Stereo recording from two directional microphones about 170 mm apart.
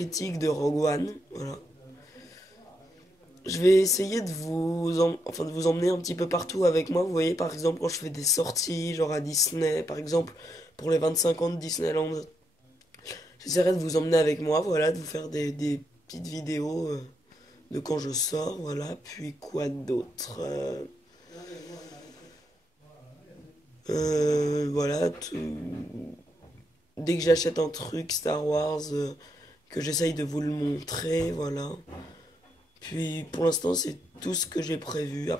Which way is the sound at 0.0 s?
20° left (ahead or behind).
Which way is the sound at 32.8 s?
25° left (ahead or behind).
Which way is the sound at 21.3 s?
20° left (ahead or behind).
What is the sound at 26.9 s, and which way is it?
Speech, 20° left (ahead or behind).